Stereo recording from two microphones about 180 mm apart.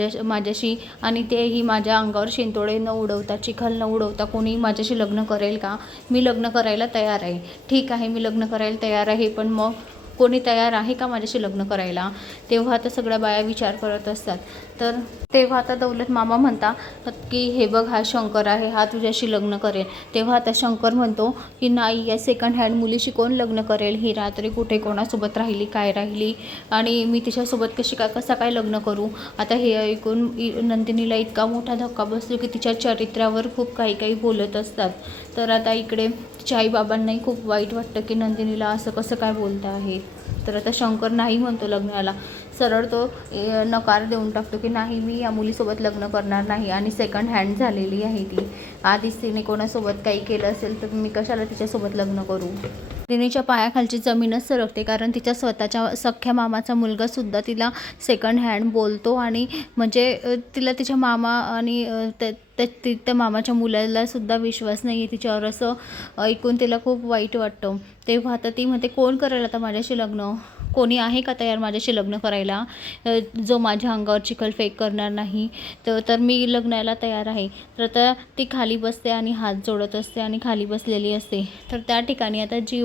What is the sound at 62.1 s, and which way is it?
A woman's voice, 5° left (ahead or behind).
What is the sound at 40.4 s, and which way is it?
A woman's voice, 10° left (ahead or behind).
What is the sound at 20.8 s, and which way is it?
A woman's voice, 15° right (ahead or behind).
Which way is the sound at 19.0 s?
Centre (ahead or behind).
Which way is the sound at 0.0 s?
5° right (ahead or behind).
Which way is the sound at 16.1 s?
Centre (ahead or behind).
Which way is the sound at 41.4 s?
10° left (ahead or behind).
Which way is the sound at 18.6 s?
20° left (ahead or behind).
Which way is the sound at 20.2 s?
10° right (ahead or behind).